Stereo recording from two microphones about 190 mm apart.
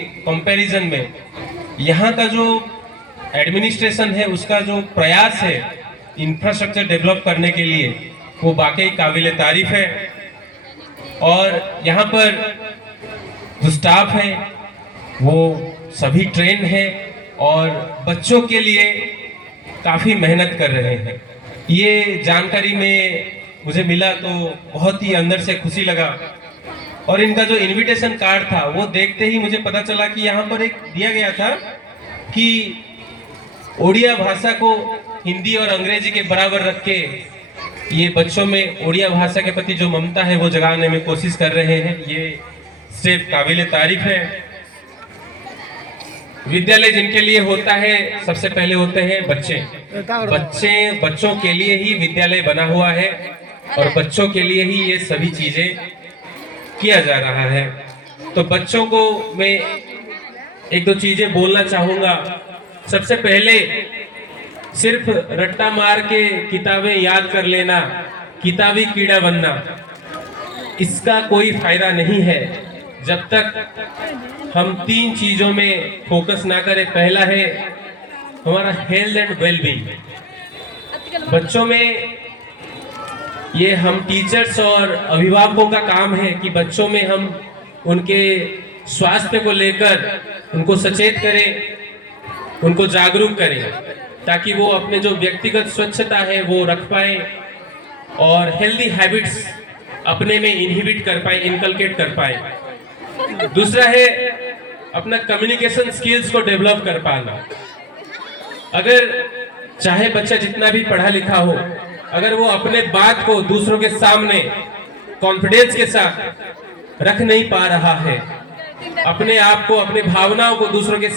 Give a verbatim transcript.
Comparison में यहाँ का जो एडमिनिस्ट्रेशन है उसका जो प्रयास है इंफ्रास्ट्रक्चर डेवलप करने के लिए वो वाकई काबिल तारीफ है। और यहाँ पर जो स्टाफ है वो सभी ट्रेन है और बच्चों के लिए काफ़ी मेहनत कर रहे हैं। ये जानकारी में मुझे मिला तो बहुत ही अंदर से खुशी लगा। और इनका जो इनविटेशन कार्ड था वो देखते ही मुझे पता चला कि यहाँ पर एक दिया गया था कि ओडिया भाषा को हिंदी और अंग्रेजी के बराबर रख के ये बच्चों में ओडिया भाषा के प्रति जो ममता है वो जगाने में कोशिश कर रहे हैं। ये स्टेप काबिल तारीफ है। विद्यालय जिनके लिए होता है सबसे पहले होते हैं बच्चे बच्चे बच्चों के लिए ही विद्यालय बना हुआ है और बच्चों के लिए ही ये सभी चीजें किया जा रहा है। तो बच्चों को मैं एक दो चीजें बोलना चाहूंगा। सबसे पहले सिर्फ रट्टा मार के किताबें याद कर लेना, किताबी कीड़ा बनना, इसका कोई फायदा नहीं है जब तक हम तीन चीजों में फोकस ना करें। पहला है हमारा हेल्थ एंड वेलबींग। बच्चों में ये हम टीचर्स और अभिभावकों का काम है कि बच्चों में हम उनके स्वास्थ्य को लेकर उनको सचेत करें, उनको जागरूक करें ताकि वो अपने जो व्यक्तिगत स्वच्छता है वो रख पाए और हेल्दी हैबिट्स अपने में इनहिबिट कर पाए, इनकलकेट कर पाए। दूसरा है अपना कम्युनिकेशन स्किल्स को डेवलप कर पाना। अगर चाहे बच्चा जितना भी पढ़ा लिखा हो, अगर वो अपने बात को दूसरों के सामने कॉन्फिडेंस के साथ रख नहीं पा रहा है, अपने आप को, अपने भावनाओं को दूसरों के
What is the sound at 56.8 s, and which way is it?
A man's voice, 55° left (ahead or behind).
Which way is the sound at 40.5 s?
55° left (ahead or behind).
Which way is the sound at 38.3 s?
55° left (ahead or behind).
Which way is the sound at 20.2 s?
55° left (ahead or behind).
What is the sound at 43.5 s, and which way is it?
A man's voice, 55° left (ahead or behind).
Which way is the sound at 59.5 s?
55° left (ahead or behind).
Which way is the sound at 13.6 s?
60° left (ahead or behind).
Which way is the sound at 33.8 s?
60° left (ahead or behind).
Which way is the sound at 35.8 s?
55° left (ahead or behind).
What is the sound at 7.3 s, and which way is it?
A man's voice, 60° left (ahead or behind).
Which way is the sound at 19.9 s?
60° left (ahead or behind).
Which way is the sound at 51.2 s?
55° left (ahead or behind).